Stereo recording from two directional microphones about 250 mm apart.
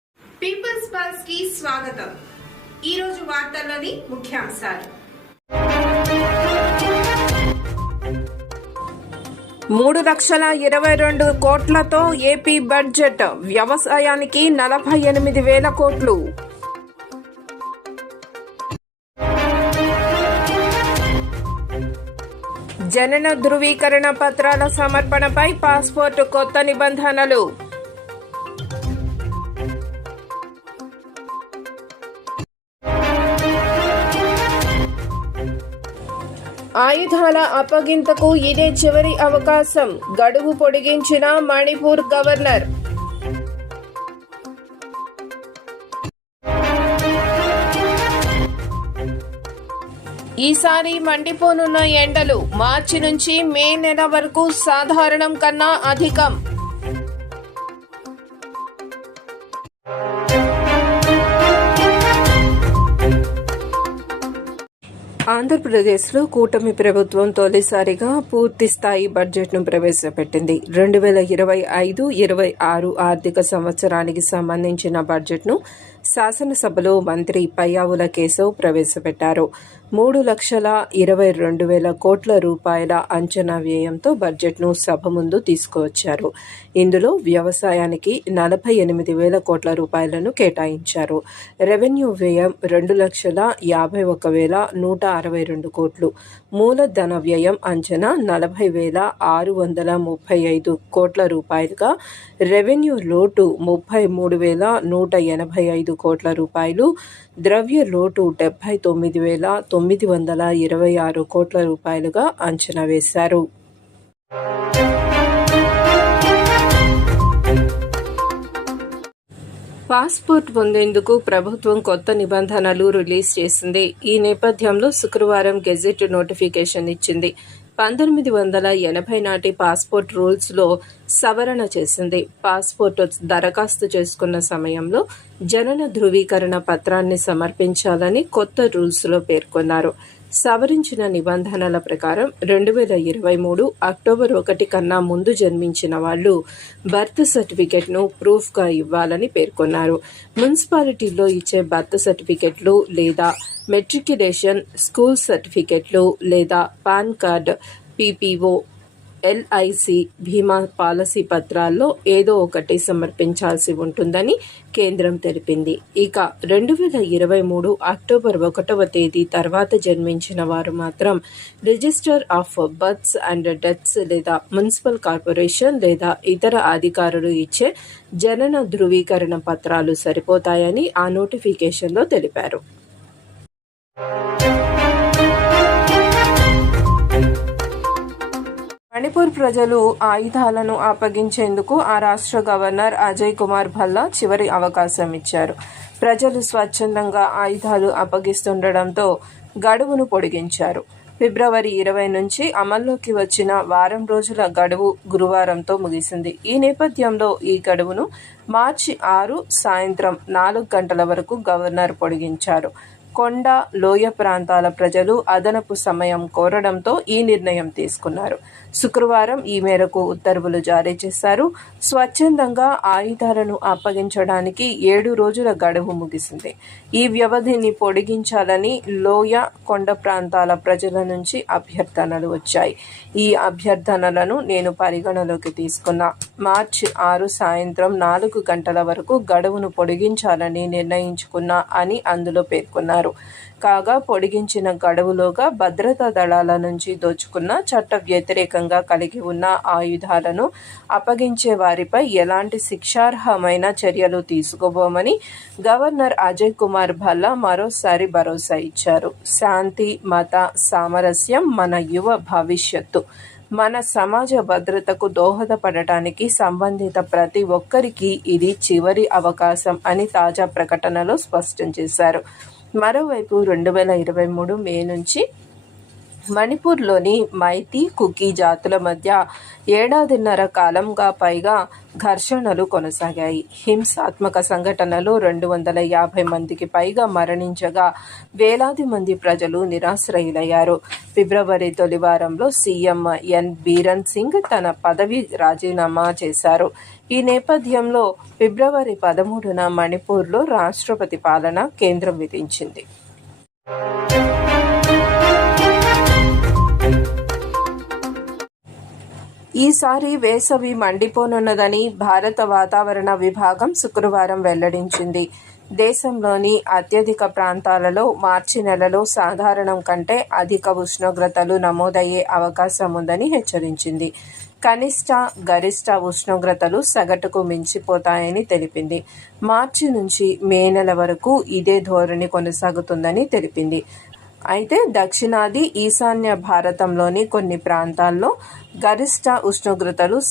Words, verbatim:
Peoples pulse కి స్వాగతం. ఈ రోజు వార్తల్లోని ముఖ్యాంశాలు. మూడు లక్షల ఇరవై రెండు కోట్లతో ఏపీ బడ్జెట్, వ్యవసాయానికి నలభై ఎనిమిది వేల కోట్లు. జనన ధృవీకరణ పత్రాల సమర్పణపై పాస్పోర్టు కొత్త నిబంధనలు. ఆయుధాల అప్పగింతకు ఇదే చివరి అవకాశం, గడువు పొడిగించిన మణిపూర్ గవర్నర్. ఈసారి మండిపోనున్న ఎండలు మార్చి నుంచి మే నెల వరకు సాధారణం కన్నా అధికం. ఆంధ్రప్రదేశ్లో కూటమి ప్రభుత్వం తొలిసారిగా పూర్తి స్థాయి బడ్జెట్ను ప్రవేశపెట్టింది. రెండు వేల ఇరవై ఐదు ఇరవై ఆరు ఆర్థిక సంవత్సరానికి సంబంధించిన బడ్జెట్ను శాసనసభలో మంత్రి పయ్యావుల కేశవ్ ప్రవేశపెట్టారు. మూడు లక్షల ఇరవై రెండు వేల కోట్ల రూపాయల అంచనా వ్యయంతో బడ్జెట్ను సభ ముందు తీసుకువచ్చారు. ఇందులో వ్యవసాయానికి నలభై ఎనిమిది వేల కోట్ల రూపాయలను కేటాయించారు. రెవెన్యూ వ్యయం రెండు లక్షల యాభై ఒక వేల నూట అరవై రెండు కోట్లు. మూలధన వ్యయం అంచనా నలభై వేల ఆరు వందల ముప్పై ఐదు కోట్ల రూపాయలుగా, రెవెన్యూ లోటు ముప్పై మూడు వేల నూట ఎనభై ఐదు కోట్ల రూపాయలు, ద్రవ్య లోటు డెబ్బై తొమ్మిది వేల తొమ్మిది వందల ఇరవై ఆరు కోట్ల రూపాయలుగా అంచనా వేశారు. పాస్పోర్ట్ పొందేందుకు ప్రభుత్వం కొత్త నిబంధనలు రిలీజ్ చేసింది. ఈ నేపథ్యంలో శుక్రవారం గెజెట్ నోటిఫికేషన్ ఇచ్చింది. పంతొమ్మిది వందల ఎనభై నాటి పాస్పోర్ట్ రూల్స్లో సవరణ చేసింది. పాస్పోర్ట్ దరఖాస్తు చేసుకున్న సమయంలో జనన ధృవీకరణ పత్రాన్ని సమర్పించాలని కొత్త రూల్స్లో పేర్కొన్నారు. సవరించిన నిబంధనల ప్రకారం రెండు వేల ఇరవై మూడు అక్టోబర్ ఒకటి కన్నా ముందు జన్మించిన వాళ్ళు బర్త్ సర్టిఫికెట్ను ప్రూఫ్గా ఇవ్వాలని పేర్కొన్నారు. మున్సిపాలిటీలో ఇచ్చే బర్త్ సర్టిఫికెట్లు లేదా మెట్రిక్యులేషన్, స్కూల్ సర్టిఫికెట్లు లేదా పాన్ కార్డ్, పీపీఓ, ఎల్ఐసి బీమా పాలసీ పత్రాల్లో ఏదో ఒకటి సమర్పించాల్సి ఉంటుందని కేంద్రం తెలిపింది. ఇక రెండు వేల ఇరవై మూడు అక్టోబర్ ఒకటవ తేదీ తర్వాత జన్మించిన వారు మాత్రం register of births and deaths లేదా మున్సిపల్ కార్పొరేషన్ లేదా ఇతర అధికారులు ఇచ్చే జనన ధృవీకరణ పత్రాలు సరిపోతాయని ఆ నోటిఫికేషన్లో తెలిపారు. మణిపూర్ ప్రజలు ఆయుధాలను అప్పగించేందుకు ఆ రాష్ట్ర గవర్నర్ అజయ్ కుమార్ భల్లా చివరి అవకాశం ఇచ్చారు. ప్రజలు స్వచ్ఛందంగా ఆయుధాలు అప్పగిస్తుండటంతో గడువును పొడిగించారు. ఫిబ్రవరి ఇరవై నుంచి అమల్లోకి వచ్చిన వారం రోజుల గడువు గురువారంతో ముగిసింది. ఈ నేపథ్యంలో ఈ గడువును మార్చి ఆరు సాయంత్రం నాలుగు గంటల వరకు గవర్నర్ పొడిగించారు. కొండ లోయ ప్రాంతాల ప్రజలు అదనపు సమయం కోరడంతో ఈ నిర్ణయం తీసుకున్నారు. శుక్రవారం ఈ మేరకు ఉత్తర్వులు జారీ చేశారు. స్వచ్ఛందంగా ఆయుధాలను అప్పగించడానికి ఏడు రోజుల గడువు ముగిసింది. ఈ వ్యవధిని పొడిగించాలని లోయ కొండ ప్రాంతాల ప్రజల నుంచి అభ్యర్థనలు వచ్చాయి. ఈ అభ్యర్థనలను నేను పరిగణలోకి తీసుకున్నా. మార్చి ఆరు సాయంత్రం నాలుగు గంటల వరకు గడువును పొడిగించాలని నిర్ణయించుకున్నా అని అందులో పేర్కొన్నారు. కాగా పొడిగించిన గడువులోగా భద్రతా దళాల నుంచి దోచుకున్న చట్ట వ్యతిరేకంగా కలిగి ఉన్న ఆయుధాలను అప్పగించే వారిపై ఎలాంటి శిక్షార్హమైన చర్యలు తీసుకోబోమని గవర్నర్ అజయ్ కుమార్ భల్లా మరోసారి భరోసా ఇచ్చారు. శాంతి, మత సామరస్యం మన యువ భవిష్యత్తు. మన సమాజ భద్రతకు దోహదపడటానికి సంబంధిత ప్రతి ఒక్కరికి ఇది చివరి అవకాశం అని తాజా ప్రకటనలో స్పష్టం చేశారు. మరోవైపు రెండు వేల ఇరవై మూడు మే నుంచి మణిపూర్లోని మైతి, కుకీ జాతుల మధ్య ఏడాదిన్నర కాలంగా పైగా ఘర్షణలు కొనసాగాయి. హింసాత్మక సంఘటనలు రెండు వందల యాభై మందికి పైగా మరణించగా వేలాది మంది ప్రజలు నిరాశ్రయులయ్యారు. ఫిబ్రవరి తొలి వారంలో సీఎం ఎన్ బీరన్ సింగ్ తన పదవి రాజీనామా చేశారు. ఈ నేపథ్యంలో ఫిబ్రవరి పదమూడున మణిపూర్లో రాష్ట్రపతి పాలన కేంద్రం విధించింది. ఈసారి వేసవి మండిపోనున్నదని భారత వాతావరణ విభాగం శుక్రవారం వెల్లడించింది. దేశంలోని అత్యధిక ప్రాంతాలలో మార్చి నెలలో సాధారణం కంటే అధిక ఉష్ణోగ్రతలు నమోదయ్యే అవకాశం ఉందని హెచ్చరించింది. కనిష్ట, గరిష్ట ఉష్ణోగ్రతలు సగటుకు మించిపోతాయని తెలిపింది. మార్చి నుంచి మే నెల వరకు ఇదే ధోరణి కొనసాగుతుందని తెలిపింది. అయితే దక్షిణాది, ఈశాన్య భారతంలోని కొన్ని ప్రాంతాల్లో గరిష్ట ఉష్ణోగ్రతలు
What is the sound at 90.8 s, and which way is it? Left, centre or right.
Speech, centre.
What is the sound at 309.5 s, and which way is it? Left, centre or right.
A woman's voice, centre.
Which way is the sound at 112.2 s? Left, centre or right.
Centre.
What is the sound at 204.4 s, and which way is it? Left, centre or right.
Speech, centre.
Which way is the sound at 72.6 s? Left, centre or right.
Centre.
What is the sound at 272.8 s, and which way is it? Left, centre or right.
A woman's voice, centre.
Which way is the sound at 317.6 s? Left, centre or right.
Centre.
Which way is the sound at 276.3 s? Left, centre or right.
Centre.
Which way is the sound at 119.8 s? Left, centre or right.
Centre.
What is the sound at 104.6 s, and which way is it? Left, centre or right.
Speech, centre.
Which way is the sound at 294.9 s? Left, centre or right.
Centre.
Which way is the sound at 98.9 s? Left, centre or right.
Centre.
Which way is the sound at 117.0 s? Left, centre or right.
Centre.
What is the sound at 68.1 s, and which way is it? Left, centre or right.
A woman's voice, centre.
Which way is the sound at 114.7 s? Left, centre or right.
Centre.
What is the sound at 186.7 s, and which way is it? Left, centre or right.
Music, centre.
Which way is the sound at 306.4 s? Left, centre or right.
Centre.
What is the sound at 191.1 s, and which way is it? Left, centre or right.
A woman's voice, centre.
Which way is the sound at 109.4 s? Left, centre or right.
Centre.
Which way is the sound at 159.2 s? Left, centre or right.
Centre.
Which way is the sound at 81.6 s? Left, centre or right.
Centre.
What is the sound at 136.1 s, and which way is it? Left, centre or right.
Speech, centre.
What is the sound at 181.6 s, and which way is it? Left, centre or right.
A woman's voice, centre.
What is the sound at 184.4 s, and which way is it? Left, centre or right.
Music, centre.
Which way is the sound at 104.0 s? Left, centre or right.
Left.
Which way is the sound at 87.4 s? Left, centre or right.
Centre.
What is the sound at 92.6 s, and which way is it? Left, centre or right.
Speech, centre.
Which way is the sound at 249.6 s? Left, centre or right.
Centre.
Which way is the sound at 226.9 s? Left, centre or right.
Centre.